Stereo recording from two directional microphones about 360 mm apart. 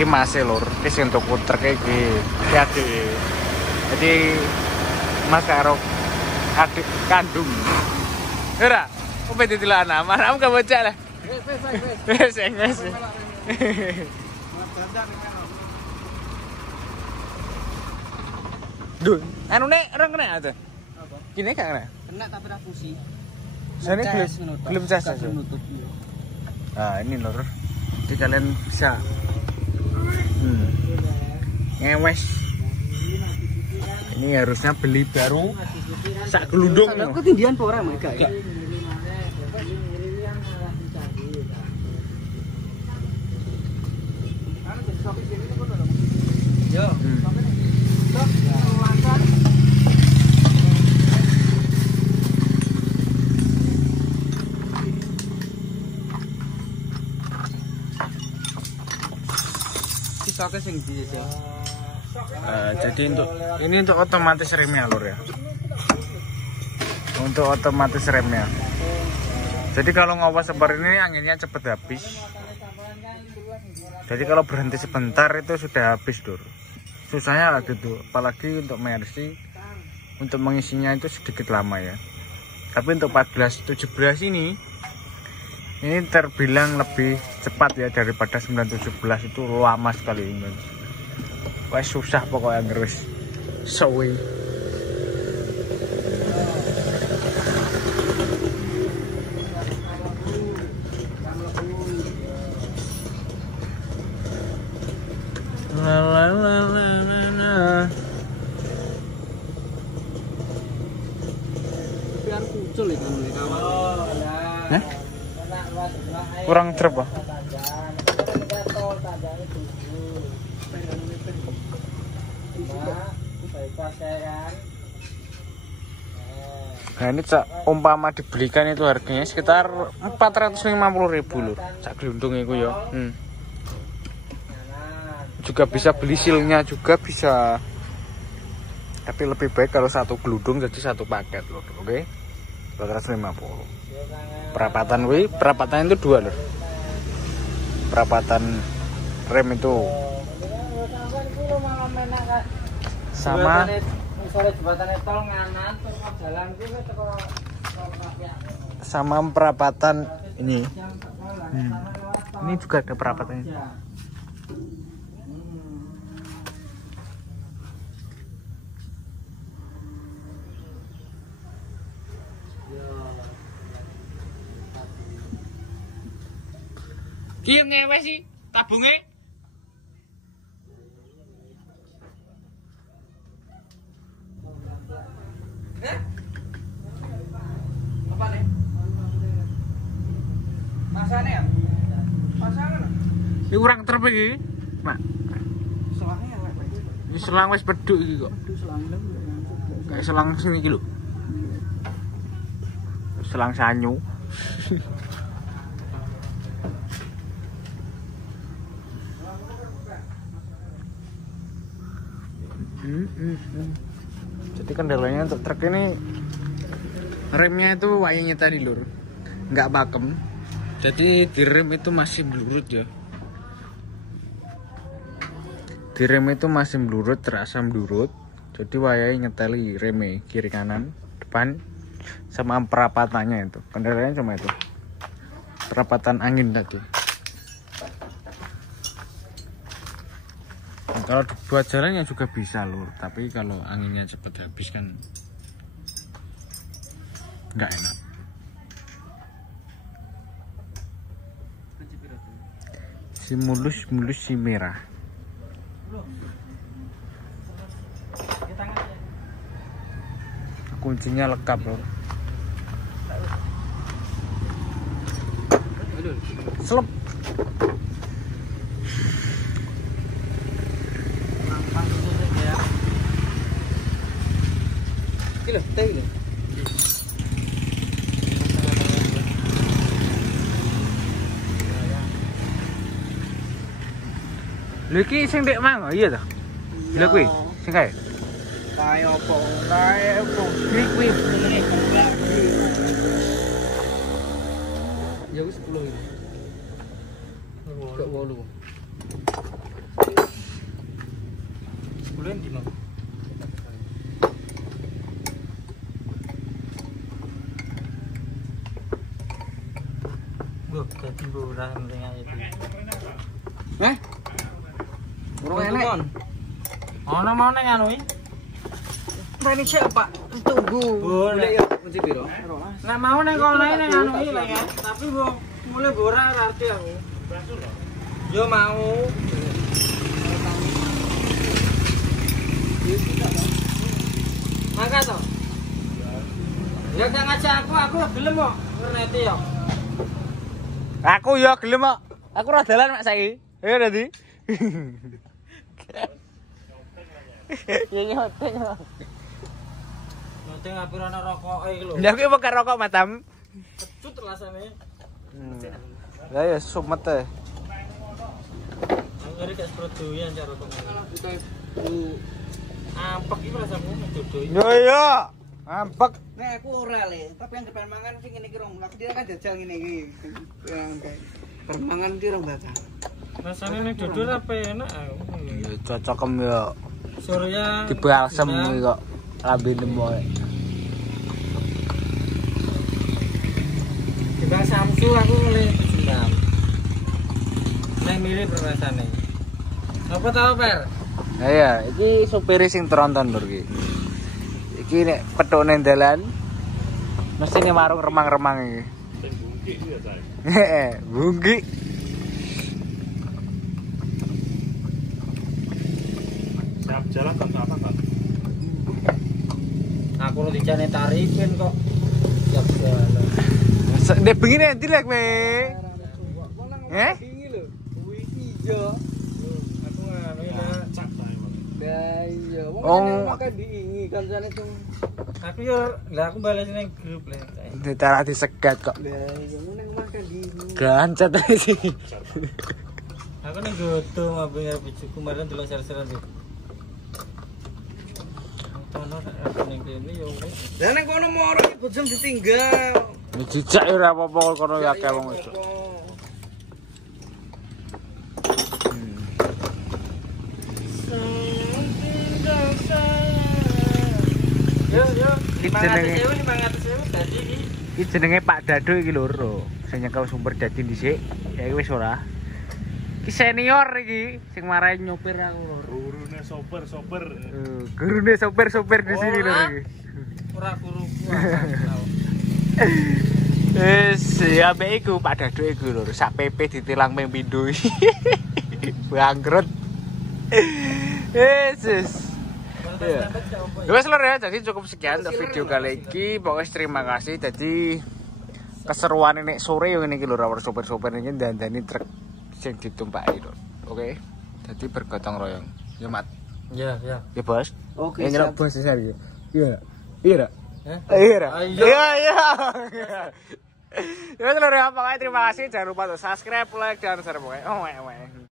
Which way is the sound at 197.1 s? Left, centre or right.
Centre.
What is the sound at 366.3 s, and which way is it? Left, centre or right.
Speech, right.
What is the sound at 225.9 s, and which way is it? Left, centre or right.
Speech, centre.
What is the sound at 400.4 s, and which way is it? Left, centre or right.
Speech, centre.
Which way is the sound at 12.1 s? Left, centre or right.
Centre.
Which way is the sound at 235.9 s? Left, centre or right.
Centre.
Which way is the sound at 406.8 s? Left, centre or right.
Right.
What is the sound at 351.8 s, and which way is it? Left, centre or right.
Speech, centre.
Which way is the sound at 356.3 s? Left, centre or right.
Centre.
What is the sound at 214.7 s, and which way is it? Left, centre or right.
Speech, centre.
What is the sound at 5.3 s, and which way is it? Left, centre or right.
Speech, centre.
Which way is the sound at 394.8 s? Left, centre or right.
Centre.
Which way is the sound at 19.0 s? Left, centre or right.
Centre.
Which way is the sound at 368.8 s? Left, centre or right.
Right.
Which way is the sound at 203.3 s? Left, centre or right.
Centre.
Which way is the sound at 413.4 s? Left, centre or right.
Centre.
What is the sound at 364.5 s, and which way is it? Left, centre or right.
Speech, centre.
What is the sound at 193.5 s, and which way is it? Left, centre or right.
A man's voice, centre.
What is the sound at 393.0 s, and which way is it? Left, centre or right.
Speech, centre.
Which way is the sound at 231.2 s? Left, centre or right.
Centre.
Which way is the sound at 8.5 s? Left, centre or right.
Centre.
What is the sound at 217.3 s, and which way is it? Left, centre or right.
Speech, centre.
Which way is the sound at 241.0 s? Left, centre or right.
Centre.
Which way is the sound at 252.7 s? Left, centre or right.
Centre.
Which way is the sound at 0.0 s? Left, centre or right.
Centre.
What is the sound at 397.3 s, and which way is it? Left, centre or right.
Speech, centre.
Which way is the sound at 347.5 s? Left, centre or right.
Centre.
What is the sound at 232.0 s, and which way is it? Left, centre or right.
A man's voice, centre.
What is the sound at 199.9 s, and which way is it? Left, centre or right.
A man's voice, centre.